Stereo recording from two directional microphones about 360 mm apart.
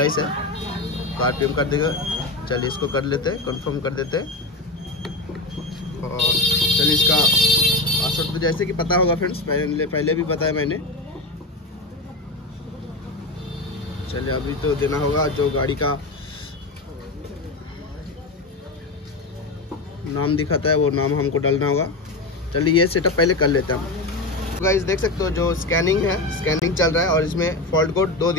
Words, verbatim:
Guys है तो RPM कर देगा। चलिए इसको कर लेते हैं, कंफर्म कर देते हैं। और चलिए इसका पासवर्ड तो जैसे कि पता होगा फ्रेंड्स, पहले पहले भी बताया मैंने। चलिए अभी तो देना होगा जो गाड़ी का नाम दिखाता है वो नाम हमको डालना होगा। चलिए ये सेटअप पहले कर लेते हैं हम। गाइस देख सकते हो जो स्कैनिंग है, स्कैनिंग चल रहा है और इसमें फॉल्ट कोड दो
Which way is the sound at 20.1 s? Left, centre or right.
Left.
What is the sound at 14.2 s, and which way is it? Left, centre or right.
Speech, left.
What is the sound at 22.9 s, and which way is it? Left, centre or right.
Speech, left.